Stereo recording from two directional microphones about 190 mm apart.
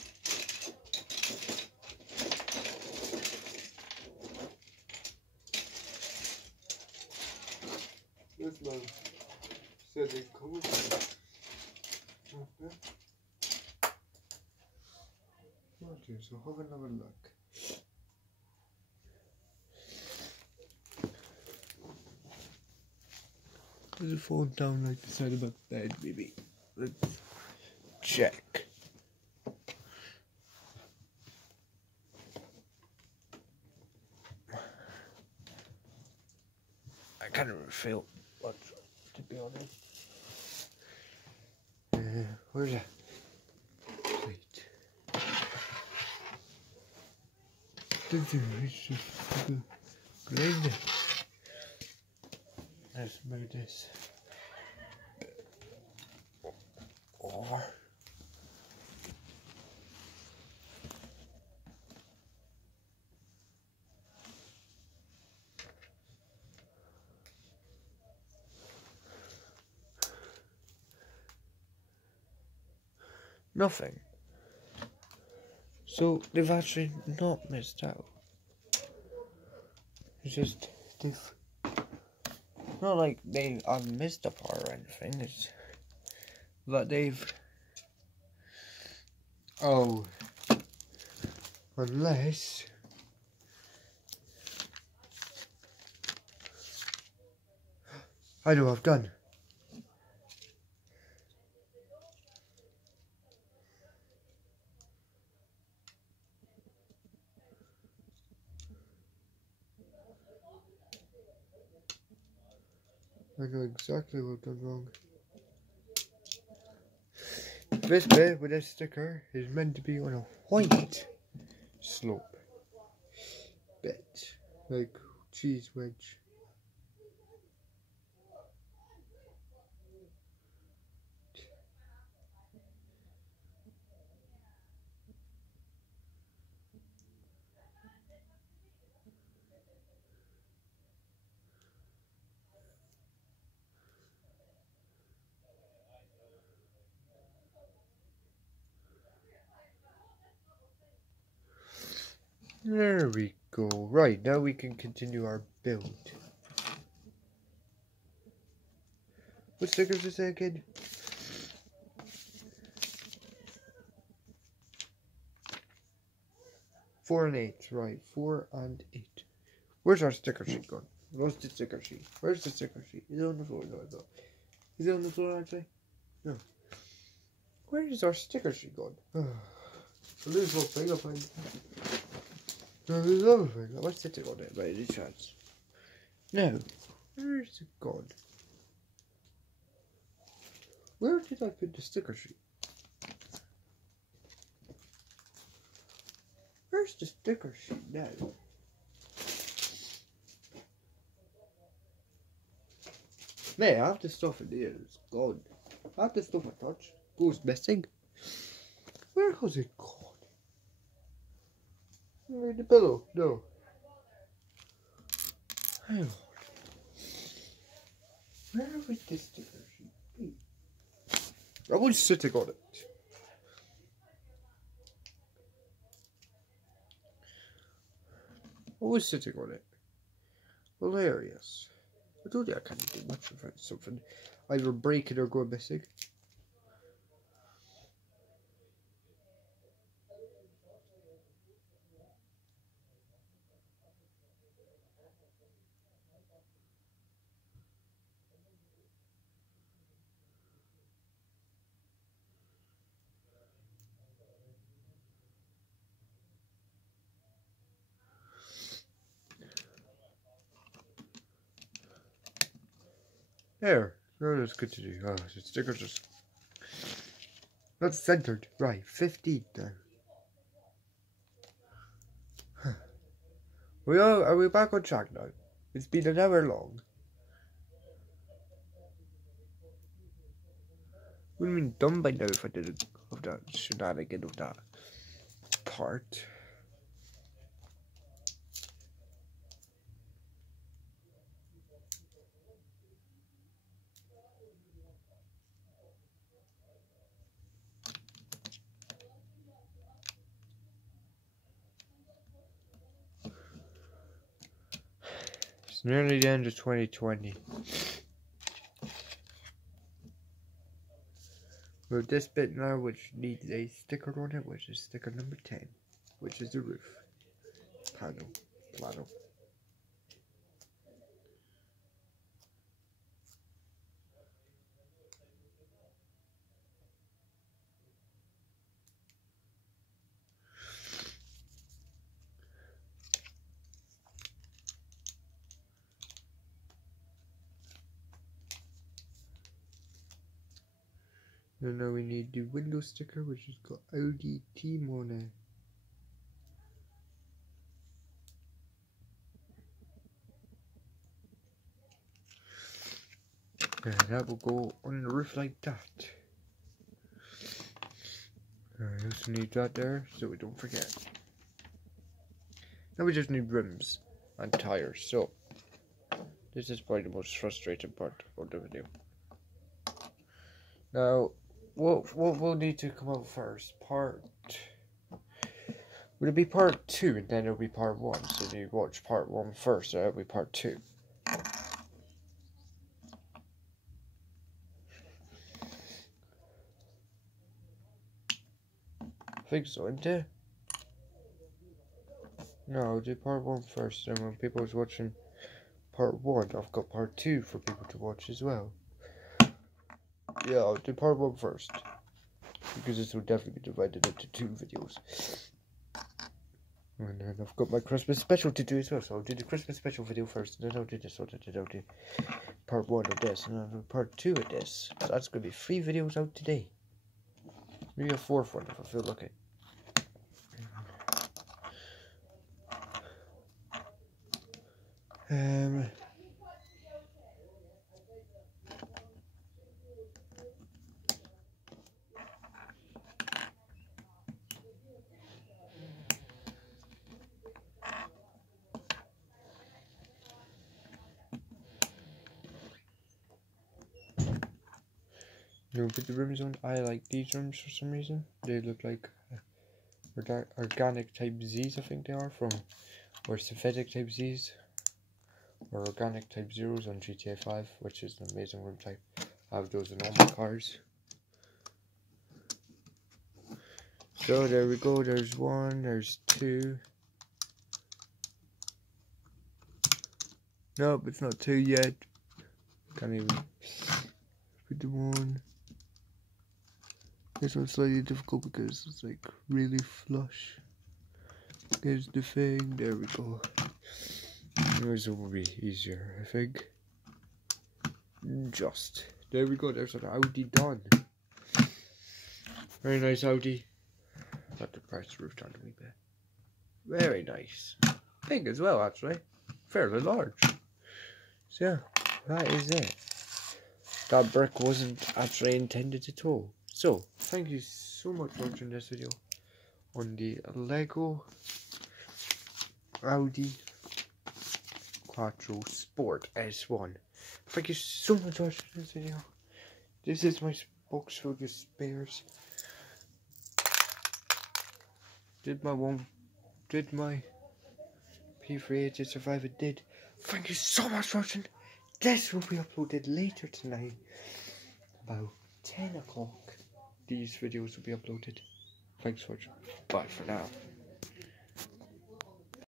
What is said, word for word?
Jetzt mal sehr dick gut. What is so have another look. There's a phone down like the side of my bed, maybe. Let's check. I can't really feel much, to be honest. Uh, where's that? Wait. Did you reach the grid? Let's move this. Or nothing. So they've actually not missed out. It's just they've not like they have missed a part or anything. It's that they've oh unless I know what I've done. I know exactly what I've done wrong. This bit with this sticker is meant to be on a white slope bit, like cheese wedge. There we go. Right, now we can continue our build. What stickers is that again? Four and eight, right. Four and eight. Where's our sticker sheet gone? Where's the sticker sheet? Where's the sticker sheet? Is it on the floor? No, it's not. Is it on the floor actually? No. Where is our sticker sheet gone? Oh. I'll lose one thing, I'll find it. No, there's another thing. I might sit it on it by any chance. No. Where is it gone? Where did I put the sticker sheet? Where's the sticker sheet now? Man, half the stuff in there is gone. Half the stuff I touched goes missing. Where has it gone? Where's the pillow? No. Hang on. Where would this sticker sheet be? I was sitting on it. I was sitting on it. Hilarious. I told you I can't do much without something either breaking or going missing. There, oh, that's good to do. Oh, the stickers just not centered. Right, fifteen now. Huh. We are, are we back on track now? It's been an hour long. Would have been done by now if I didn't have that shenanigan of that part. It's nearly the end of twenty twenty. We're this bit now, which needs a sticker on it, which is sticker number ten, which is the roof panel, panel. And now we need the window sticker, which has got Audi team on it. And that will go on the roof like that. I also need that there so we don't forget. Now we just need rims and tires. So this is probably the most frustrating part of the video. Now What, what we'll need to come out first, part, would it be part two and then it'll be part one, so you watch part one first, so it'll be part two. I think so, isn't it? No, I'll do part one first, and when people is watching part one, I've got part two for people to watch as well. Yeah, I'll do part one first, because this will definitely be divided into two videos. And then I've got my Christmas special to do as well, so I'll do the Christmas special video first, and then I'll do this one, and then I'll do part one of this, and then I'll do part two of this. So that's going to be three videos out today. Maybe a fourth one if I feel lucky. Um... You want to put the rims on? I like these rims for some reason. They look like uh, organic type Z's, I think they are, from, or synthetic type Z's, or organic type Zeros on G T A five, which is an amazing rim type. I have those in all my cars. So there we go, there's one, there's two. Nope, it's not two yet. Can't even put the one. This one's slightly difficult because it's like really flush. There's the thing, there we go. This will be easier, I think. Just. There we go, there's an Audi done. Very nice Audi. Got the price roof down a wee bit. Very nice. Big as well, actually. Fairly large. So yeah, that is it. That brick wasn't actually intended at all. So, thank you so much for watching this video on the Lego Audi Quattro Sport S one. Thank you so much for watching this video. This is my box full of spares. Did my one, did my P three eighty survive? It did. Thank you so much for watching. This will be uploaded later tonight, about ten o'clock. These videos will be uploaded. Thanks for watching. Bye for now.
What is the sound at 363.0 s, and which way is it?
A man's voice, centre (ahead or behind).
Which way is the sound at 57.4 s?
30° left (ahead or behind).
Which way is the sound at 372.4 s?
5° right (ahead or behind).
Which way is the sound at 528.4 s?
5° right (ahead or behind).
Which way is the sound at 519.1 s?
10° right (ahead or behind).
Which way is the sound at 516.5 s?
Centre (ahead or behind).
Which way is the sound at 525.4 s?
5° right (ahead or behind).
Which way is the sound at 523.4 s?
10° right (ahead or behind).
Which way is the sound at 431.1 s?
15° left (ahead or behind).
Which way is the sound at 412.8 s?
5° right (ahead or behind).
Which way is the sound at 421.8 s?
Centre (ahead or behind).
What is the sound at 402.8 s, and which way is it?
Speech, 5° left (ahead or behind).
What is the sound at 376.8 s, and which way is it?
Speech, centre (ahead or behind).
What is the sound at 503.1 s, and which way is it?
Tearing, centre (ahead or behind).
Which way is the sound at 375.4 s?
15° left (ahead or behind).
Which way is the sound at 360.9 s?
40° left (ahead or behind).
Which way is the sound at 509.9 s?
Centre (ahead or behind).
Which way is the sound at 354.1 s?
Centre (ahead or behind).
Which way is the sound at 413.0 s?
15° left (ahead or behind).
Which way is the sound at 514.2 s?
15° left (ahead or behind).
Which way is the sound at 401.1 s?
5° right (ahead or behind).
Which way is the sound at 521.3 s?
15° left (ahead or behind).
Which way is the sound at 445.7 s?
5° right (ahead or behind).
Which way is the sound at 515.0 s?
15° left (ahead or behind).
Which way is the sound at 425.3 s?
5° right (ahead or behind).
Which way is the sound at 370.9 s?
5° left (ahead or behind).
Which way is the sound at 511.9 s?
10° left (ahead or behind).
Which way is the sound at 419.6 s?
15° left (ahead or behind).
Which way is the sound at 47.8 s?
30° left (ahead or behind).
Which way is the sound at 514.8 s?
35° left (ahead or behind).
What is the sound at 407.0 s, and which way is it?
Speech, centre (ahead or behind).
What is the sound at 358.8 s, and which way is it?
Speech, 5° right (ahead or behind).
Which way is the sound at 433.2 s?
10° left (ahead or behind).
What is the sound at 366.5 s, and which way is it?
Speech, 10° right (ahead or behind).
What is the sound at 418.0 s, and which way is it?
Speech, centre (ahead or behind).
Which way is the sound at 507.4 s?
20° right (ahead or behind).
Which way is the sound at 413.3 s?
Centre (ahead or behind).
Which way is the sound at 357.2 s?
Centre (ahead or behind).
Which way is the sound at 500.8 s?
5° right (ahead or behind).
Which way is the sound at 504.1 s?
30° right (ahead or behind).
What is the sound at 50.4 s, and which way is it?
Speech, 25° left (ahead or behind).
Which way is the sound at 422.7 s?
15° left (ahead or behind).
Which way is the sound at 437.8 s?
10° left (ahead or behind).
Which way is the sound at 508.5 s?
Centre (ahead or behind).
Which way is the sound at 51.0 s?
10° left (ahead or behind).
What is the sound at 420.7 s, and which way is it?
Coin, 20° left (ahead or behind).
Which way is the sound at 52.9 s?
15° left (ahead or behind).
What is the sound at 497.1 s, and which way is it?
Speech, 10° right (ahead or behind).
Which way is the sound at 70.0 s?
30° right (ahead or behind).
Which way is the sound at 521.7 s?
5° left (ahead or behind).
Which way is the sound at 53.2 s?
20° left (ahead or behind).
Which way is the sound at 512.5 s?
25° left (ahead or behind).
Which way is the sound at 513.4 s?
10° left (ahead or behind).